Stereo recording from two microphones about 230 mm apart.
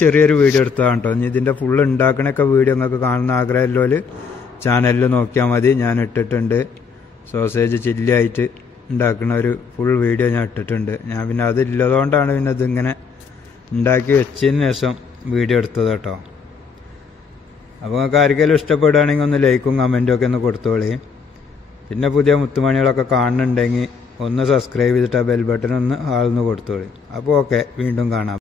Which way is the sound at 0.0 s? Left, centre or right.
Centre.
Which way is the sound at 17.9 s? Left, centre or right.
Centre.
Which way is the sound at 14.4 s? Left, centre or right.
Centre.